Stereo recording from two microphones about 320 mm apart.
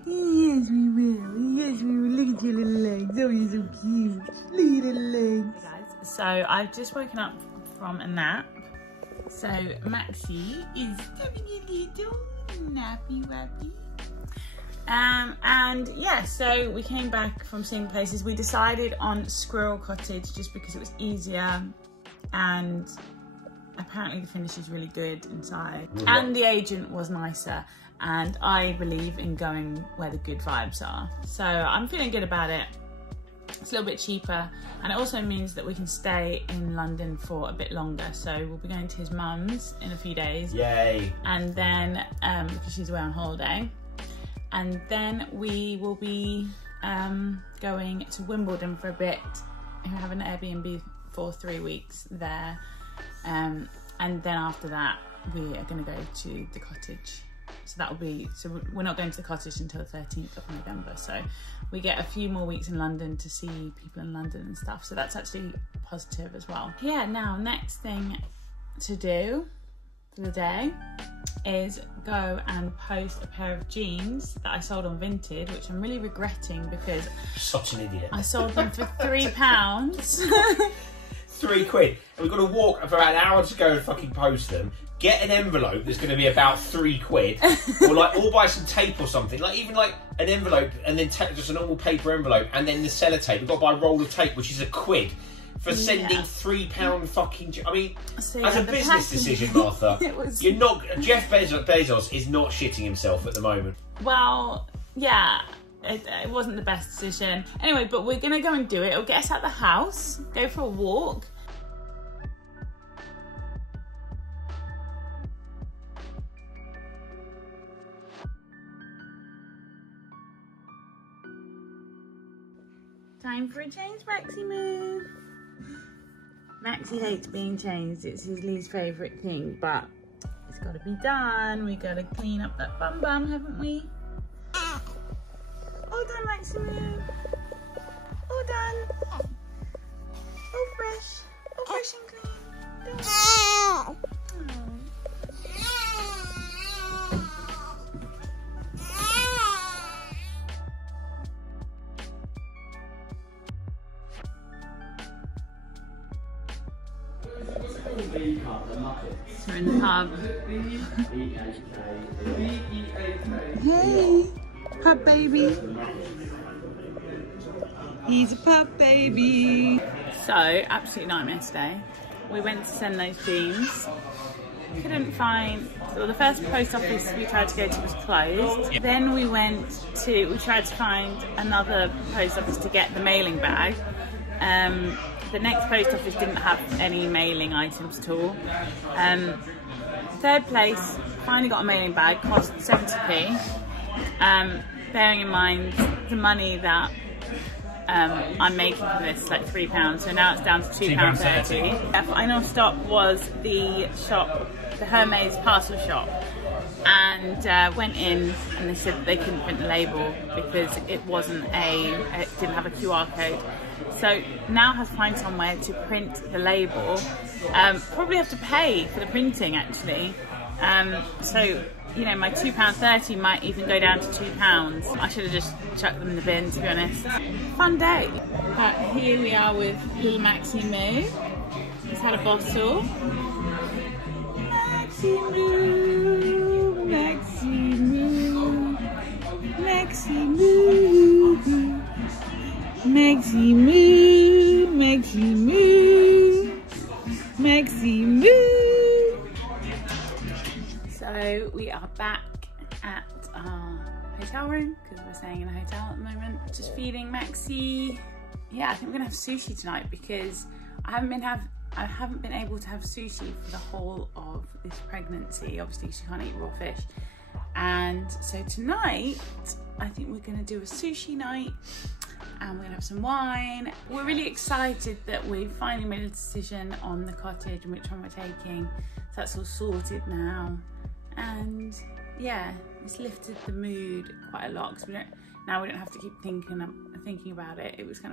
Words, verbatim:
Yes, we will. Yes, we will. Look at your little legs. Oh, you're so cute. Look at your little legs. Guys, so I've just woken up from a nap. So Maxie is having a little nappy wappy. Um, and yeah, so we came back from seeing places. We decided on Squirrel Cottage just because it was easier, and apparently the finish is really good inside. And the agent was nicer, and I believe in going where the good vibes are. So I'm feeling good about it. It's a little bit cheaper, and it also means that we can stay in London for a bit longer. So we'll be going to his mum's in a few days. Yay! And then, um, because she's away on holiday. And then we will be um, going to Wimbledon for a bit. We have an Airbnb for three weeks there. Um, and then after that, we are gonna go to the cottage. So that'll be, so we're not going to the cottage until the thirteenth of November. So we get a few more weeks in London to see people in London and stuff. So that's actually positive as well. Yeah, now next thing to do for the day is go and post a pair of jeans that I sold on Vinted, which I'm really regretting because such an idiot. I sold them for three pounds. Three quid. And we've got to walk for about an hour to go and fucking post them. Get an envelope that's going to be about three quid, or like, or buy some tape or something. Like even like an envelope and then just a normal paper envelope, and then the sellotape. We've got to buy a roll of tape, which is a quid. For sending yeah. three pound fucking. I mean, so, yeah, as a business package. decision, Martha, was... you're not. Jeff Bezos, Bezos is not shitting himself at the moment. Well, yeah, it, it wasn't the best decision. Anyway, but we're gonna go and do it. It'll get us out of the house, go for a walk. Time for a change, Maxie Moo. Maxie hates being changed. It's his least favourite thing, but it's got to be done. We got to clean up that bum bum, haven't we? All done, Maxie Moo. All done. All fresh. All fresh and clean. Done. Oh. We're in the pub. Hey, pub baby. He's a pub baby. So, absolute nightmare today. We went to send those jeans. Couldn't find, well, the first post office we tried to go to was closed. Yep. Then we went to, we tried to find another post office to get the mailing bag. Um, The next post office didn't have any mailing items at all. Um, third place, finally got a mailing bag, cost seventy p. Um, bearing in mind the money that um, I'm making for this, like three pounds, so now it's down to two pounds thirty. Our final stop was the shop, the Hermes parcel shop, and uh, went in and they said that they couldn't print the label because it wasn't a, it didn't have a Q R code. So now have to find somewhere to print the label. Um, probably have to pay for the printing actually. Um, so, you know, my two pounds thirty might even go down to two pounds. I should have just chucked them in the bin, to be honest. Fun day. But here we are with little Maxie Moo. He's had a bottle. Maxie Moo, Maxie Moo, Maxie Moo. Maxie Moo, Maxie Moo, Maxie Moo. So we are back at our hotel room because we're staying in a hotel at the moment. Just feeding Maxie. Yeah, I think we're gonna have sushi tonight because I haven't been have I haven't been able to have sushi for the whole of this pregnancy. Obviously, she can't eat raw fish, and so tonight I think we're gonna do a sushi night. And we're gonna have some wine. We're really excited that we've finally made a decision on the cottage and which one we're taking. So that's all sorted now. And yeah, it's lifted the mood quite a lot because we don't, now we don't have to keep thinking, thinking about it. It was kind of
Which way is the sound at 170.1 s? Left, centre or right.
Centre.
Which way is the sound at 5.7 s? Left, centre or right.
Centre.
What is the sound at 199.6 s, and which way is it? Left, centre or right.
A woman's voice, centre.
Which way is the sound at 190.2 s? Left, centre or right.
Centre.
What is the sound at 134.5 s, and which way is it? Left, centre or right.
Music, centre.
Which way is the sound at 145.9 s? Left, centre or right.
Centre.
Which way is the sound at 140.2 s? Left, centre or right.
Centre.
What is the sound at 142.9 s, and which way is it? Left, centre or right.
Baby cry, centre.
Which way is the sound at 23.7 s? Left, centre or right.
Centre.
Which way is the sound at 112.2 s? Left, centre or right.
Centre.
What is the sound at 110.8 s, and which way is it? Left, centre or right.
Speech, centre.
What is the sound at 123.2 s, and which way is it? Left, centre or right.
A woman's voice, centre.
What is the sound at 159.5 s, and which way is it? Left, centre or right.
Speech, centre.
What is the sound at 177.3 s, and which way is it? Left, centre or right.
A woman's voice, centre.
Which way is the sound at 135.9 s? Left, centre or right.
Centre.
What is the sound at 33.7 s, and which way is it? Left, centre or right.
Speech, centre.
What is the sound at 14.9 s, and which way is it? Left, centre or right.
A woman's voice, centre.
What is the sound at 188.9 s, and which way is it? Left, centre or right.
Speech, centre.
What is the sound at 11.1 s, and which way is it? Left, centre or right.
Speech, centre.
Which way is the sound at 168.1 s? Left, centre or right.
Centre.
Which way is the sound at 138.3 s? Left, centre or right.
Centre.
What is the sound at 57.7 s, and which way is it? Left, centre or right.
Speech, centre.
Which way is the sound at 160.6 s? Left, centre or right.
Centre.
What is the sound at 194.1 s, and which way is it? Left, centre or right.
Music, centre.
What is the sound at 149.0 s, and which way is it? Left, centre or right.
Music, centre.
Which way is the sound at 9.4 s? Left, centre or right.
Centre.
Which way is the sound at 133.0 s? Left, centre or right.
Centre.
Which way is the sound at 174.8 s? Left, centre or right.
Centre.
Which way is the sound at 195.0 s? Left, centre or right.
Centre.